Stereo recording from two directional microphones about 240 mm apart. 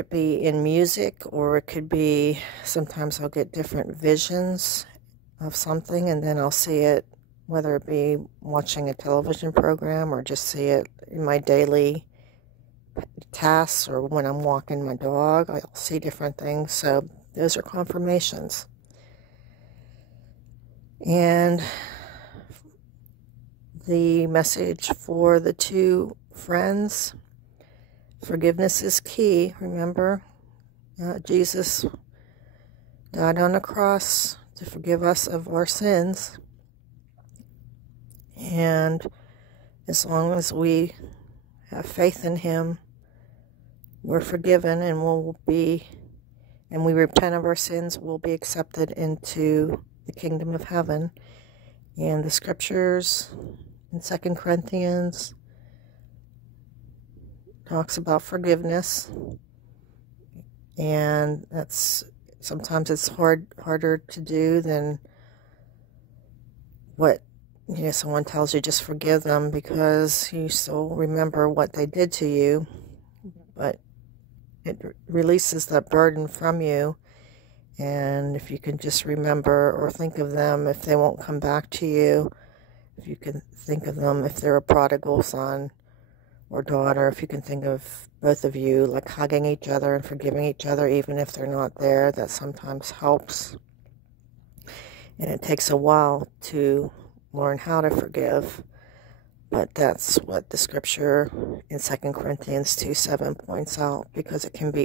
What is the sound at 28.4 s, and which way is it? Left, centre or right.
Speech, right.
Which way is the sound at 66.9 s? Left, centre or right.
Right.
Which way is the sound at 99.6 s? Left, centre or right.
Right.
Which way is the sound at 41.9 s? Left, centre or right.
Right.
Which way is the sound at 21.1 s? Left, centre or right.
Right.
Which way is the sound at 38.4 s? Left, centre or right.
Right.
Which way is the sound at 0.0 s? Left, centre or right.
Right.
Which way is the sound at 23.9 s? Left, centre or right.
Right.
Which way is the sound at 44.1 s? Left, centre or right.
Right.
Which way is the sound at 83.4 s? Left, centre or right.
Right.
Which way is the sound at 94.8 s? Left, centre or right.
Right.